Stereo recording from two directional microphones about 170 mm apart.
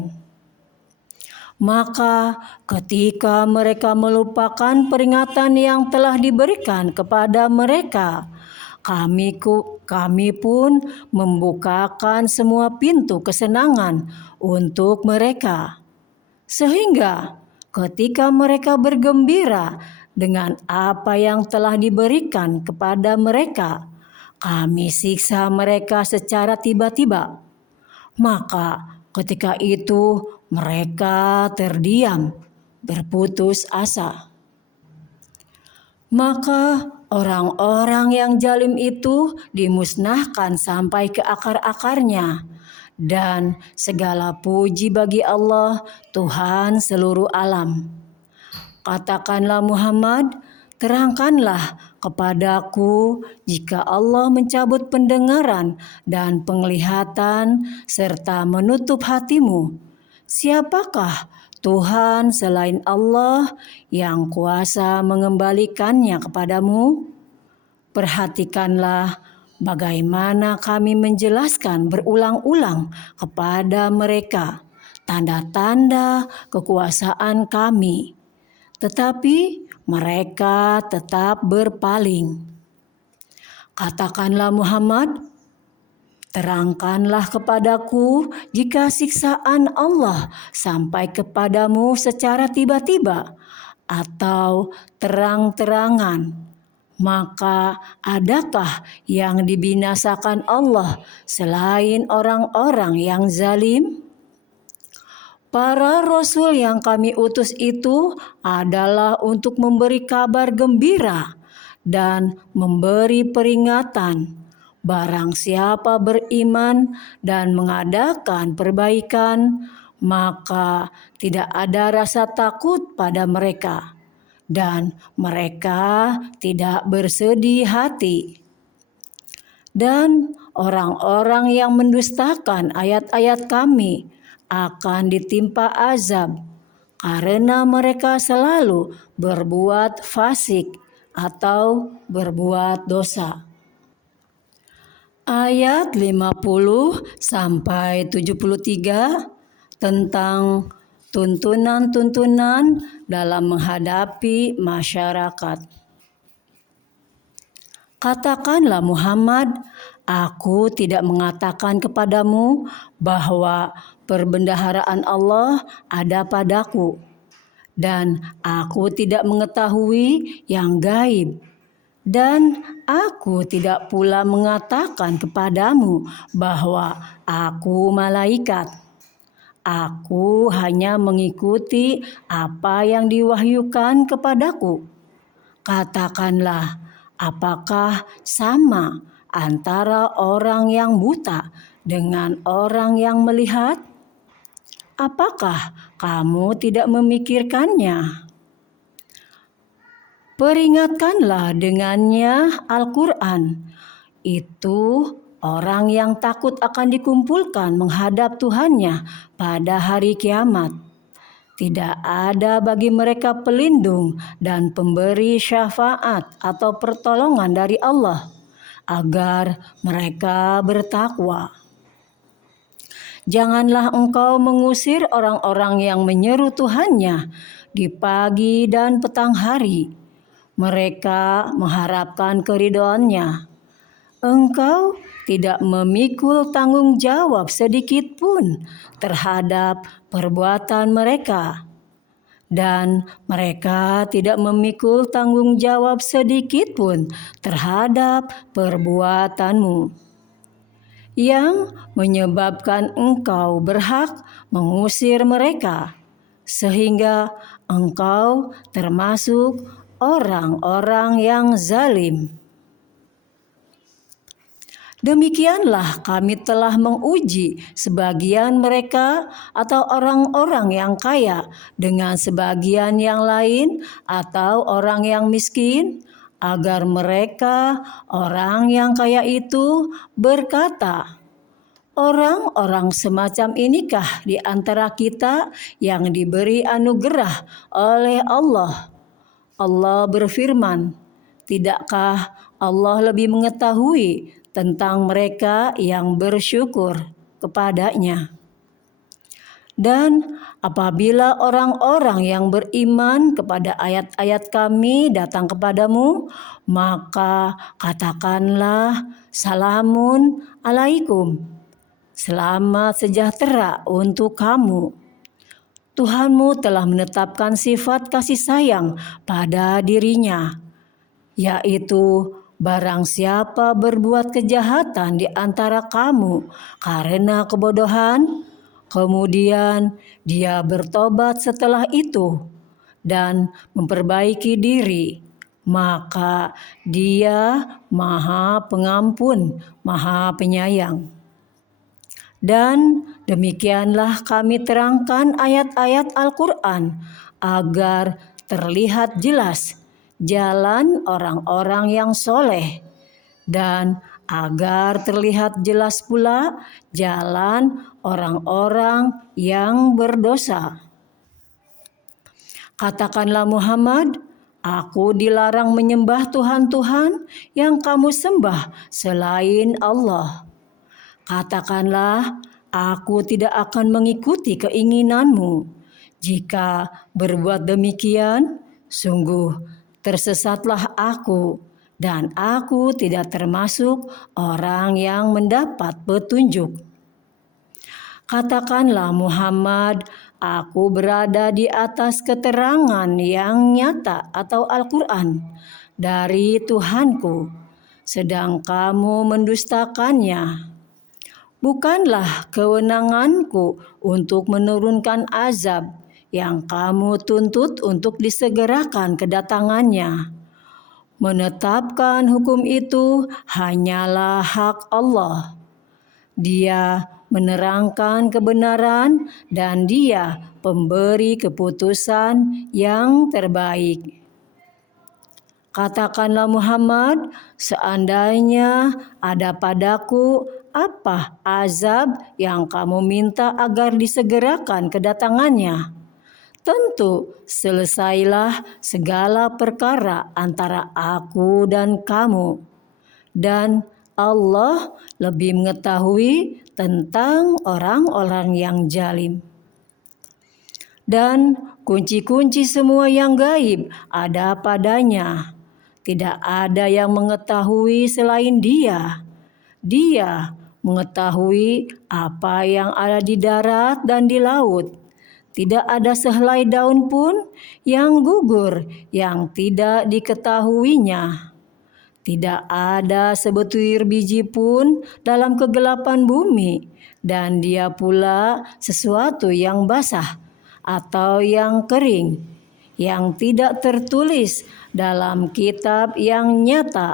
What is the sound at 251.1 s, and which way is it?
Speech, 50° left (ahead or behind).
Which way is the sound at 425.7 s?
50° left (ahead or behind).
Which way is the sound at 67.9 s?
50° left (ahead or behind).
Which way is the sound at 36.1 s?
40° left (ahead or behind).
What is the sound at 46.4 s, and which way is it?
A woman's voice, 50° left (ahead or behind).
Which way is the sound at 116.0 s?
45° left (ahead or behind).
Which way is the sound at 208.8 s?
50° left (ahead or behind).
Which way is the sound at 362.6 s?
50° left (ahead or behind).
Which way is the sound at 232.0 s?
50° left (ahead or behind).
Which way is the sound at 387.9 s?
50° left (ahead or behind).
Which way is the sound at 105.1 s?
45° left (ahead or behind).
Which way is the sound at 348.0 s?
50° left (ahead or behind).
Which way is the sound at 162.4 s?
45° left (ahead or behind).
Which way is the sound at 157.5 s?
50° left (ahead or behind).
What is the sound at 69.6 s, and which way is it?
Speech, 50° left (ahead or behind).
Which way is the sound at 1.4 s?
50° left (ahead or behind).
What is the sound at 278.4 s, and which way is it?
A woman's voice, 50° left (ahead or behind).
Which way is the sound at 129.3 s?
50° left (ahead or behind).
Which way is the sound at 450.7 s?
50° left (ahead or behind).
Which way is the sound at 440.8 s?
50° left (ahead or behind).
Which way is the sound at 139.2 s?
50° left (ahead or behind).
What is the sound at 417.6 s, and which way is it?
A woman's voice, 50° left (ahead or behind).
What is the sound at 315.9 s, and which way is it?
A woman's voice, 45° left (ahead or behind).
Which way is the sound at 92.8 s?
45° left (ahead or behind).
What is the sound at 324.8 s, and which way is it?
Speech, 50° left (ahead or behind).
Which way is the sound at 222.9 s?
50° left (ahead or behind).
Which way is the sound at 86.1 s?
45° left (ahead or behind).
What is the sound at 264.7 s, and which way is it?
A woman's voice, 50° left (ahead or behind).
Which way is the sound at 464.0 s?
50° left (ahead or behind).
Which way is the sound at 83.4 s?
45° left (ahead or behind).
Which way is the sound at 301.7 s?
45° left (ahead or behind).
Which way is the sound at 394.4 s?
50° left (ahead or behind).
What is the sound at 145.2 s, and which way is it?
A woman's voice, 50° left (ahead or behind).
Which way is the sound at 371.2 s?
50° left (ahead or behind).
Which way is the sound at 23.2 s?
50° left (ahead or behind).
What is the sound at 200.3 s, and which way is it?
A woman's voice, 50° left (ahead or behind).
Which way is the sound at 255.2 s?
50° left (ahead or behind).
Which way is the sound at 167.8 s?
50° left (ahead or behind).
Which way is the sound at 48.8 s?
50° left (ahead or behind).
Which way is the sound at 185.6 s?
50° left (ahead or behind).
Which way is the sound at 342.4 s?
50° left (ahead or behind).